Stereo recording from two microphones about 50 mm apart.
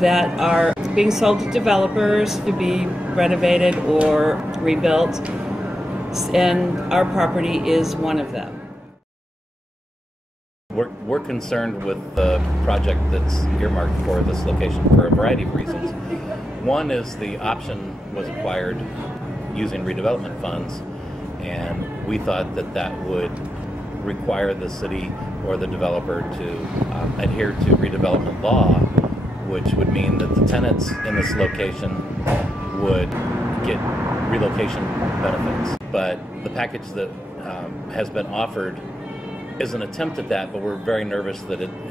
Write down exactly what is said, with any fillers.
that are being sold to developers to be renovated or rebuilt, and our property is one of them. We're, we're concerned with the project that's earmarked for this location for a variety of reasons. One is the option was acquired using redevelopment funds, and we thought that that would require the city or the developer to um, adhere to redevelopment law, which would mean that the tenants in this location would get relocation benefits. But the package that um, has been offered is an attempt at that, but we're very nervous that it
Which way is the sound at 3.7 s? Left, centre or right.
Right.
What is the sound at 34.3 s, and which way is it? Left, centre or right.
Speech, centre.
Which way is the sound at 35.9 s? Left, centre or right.
Centre.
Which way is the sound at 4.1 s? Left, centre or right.
Centre.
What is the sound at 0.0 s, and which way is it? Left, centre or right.
Speech, centre.